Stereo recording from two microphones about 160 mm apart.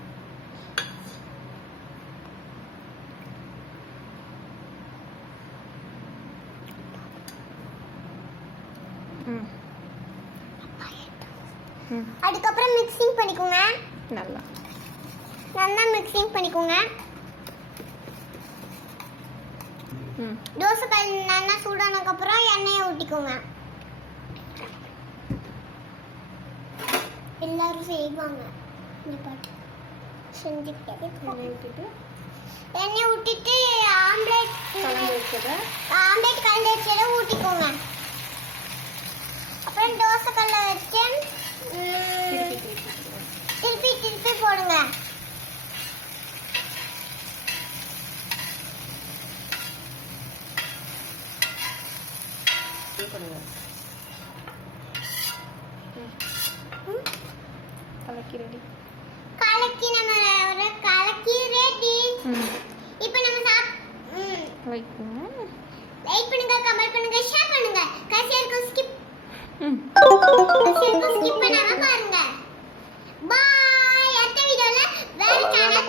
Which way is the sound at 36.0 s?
25° right (ahead or behind).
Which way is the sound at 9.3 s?
5° left (ahead or behind).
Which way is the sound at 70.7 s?
30° left (ahead or behind).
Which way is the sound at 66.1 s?
35° left (ahead or behind).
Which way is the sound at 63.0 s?
30° left (ahead or behind).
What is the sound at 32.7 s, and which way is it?
Child singing, 30° right (ahead or behind).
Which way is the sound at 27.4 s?
25° right (ahead or behind).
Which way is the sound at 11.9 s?
15° left (ahead or behind).